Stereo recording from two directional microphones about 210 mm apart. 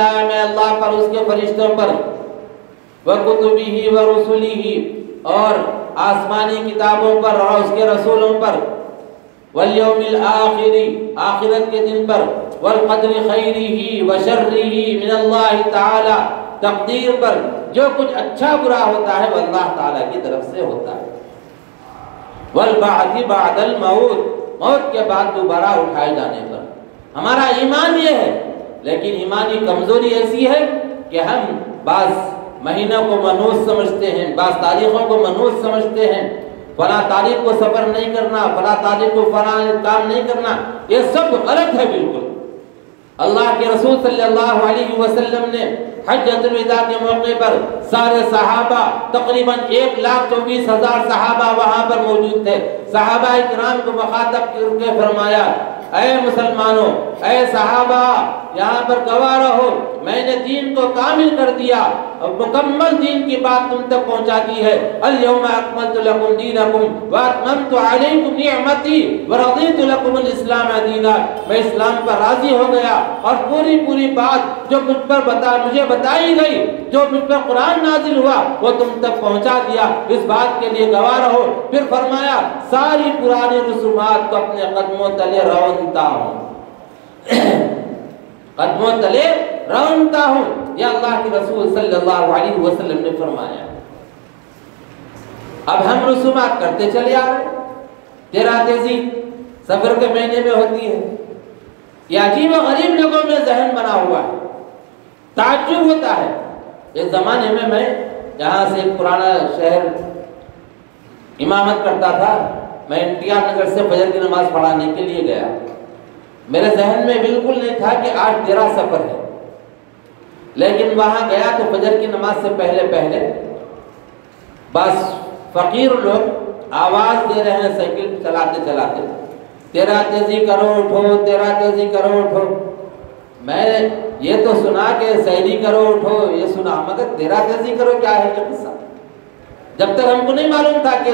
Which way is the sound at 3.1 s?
55° left (ahead or behind).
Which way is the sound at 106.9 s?
55° left (ahead or behind).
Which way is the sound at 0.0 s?
50° left (ahead or behind).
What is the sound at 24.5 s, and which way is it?
Speech, 50° left (ahead or behind).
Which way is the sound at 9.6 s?
55° left (ahead or behind).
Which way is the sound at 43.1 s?
50° left (ahead or behind).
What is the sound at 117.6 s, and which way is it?
A man's voice, 50° left (ahead or behind).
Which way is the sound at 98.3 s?
50° left (ahead or behind).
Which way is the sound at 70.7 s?
55° left (ahead or behind).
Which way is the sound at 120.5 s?
50° left (ahead or behind).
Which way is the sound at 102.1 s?
55° left (ahead or behind).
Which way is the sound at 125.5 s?
55° left (ahead or behind).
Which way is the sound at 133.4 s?
55° left (ahead or behind).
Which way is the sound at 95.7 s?
50° left (ahead or behind).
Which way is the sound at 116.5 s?
50° left (ahead or behind).